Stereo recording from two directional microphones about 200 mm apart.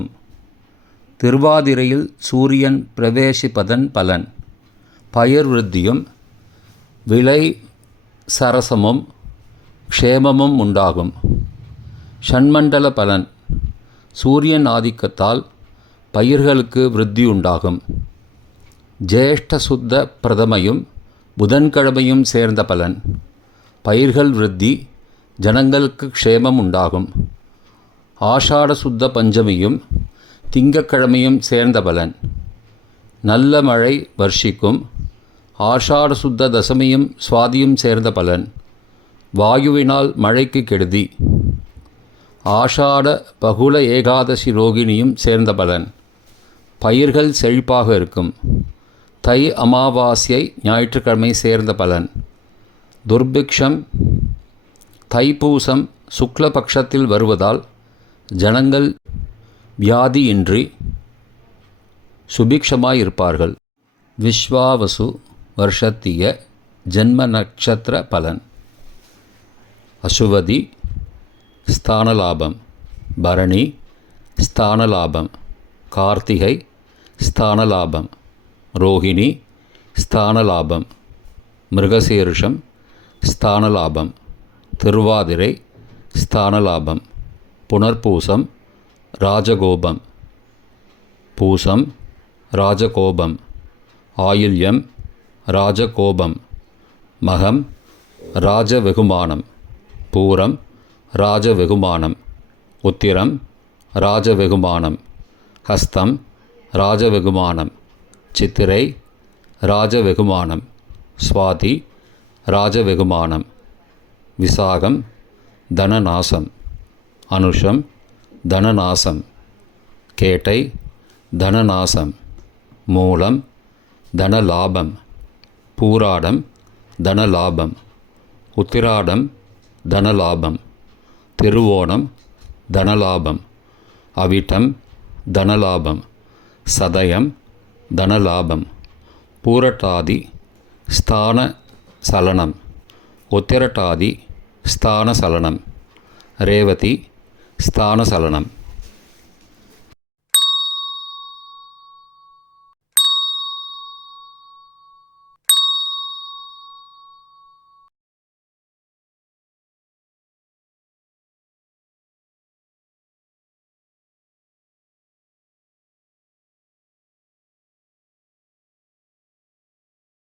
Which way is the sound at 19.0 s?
20° left (ahead or behind).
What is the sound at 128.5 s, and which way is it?
Speech, 35° left (ahead or behind).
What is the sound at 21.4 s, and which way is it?
Speech, 25° left (ahead or behind).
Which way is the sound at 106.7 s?
30° left (ahead or behind).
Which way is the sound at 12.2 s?
25° left (ahead or behind).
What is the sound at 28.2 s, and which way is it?
Speech, 25° left (ahead or behind).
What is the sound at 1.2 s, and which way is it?
Speech, 15° left (ahead or behind).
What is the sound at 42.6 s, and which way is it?
Speech, 25° left (ahead or behind).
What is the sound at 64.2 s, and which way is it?
Speech, 25° left (ahead or behind).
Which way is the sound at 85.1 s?
30° left (ahead or behind).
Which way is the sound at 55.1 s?
25° left (ahead or behind).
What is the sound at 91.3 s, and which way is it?
A man's voice, 30° left (ahead or behind).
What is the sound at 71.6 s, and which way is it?
Speech, 30° left (ahead or behind).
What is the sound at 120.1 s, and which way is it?
A man's voice, 30° left (ahead or behind).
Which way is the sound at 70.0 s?
30° left (ahead or behind).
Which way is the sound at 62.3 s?
25° left (ahead or behind).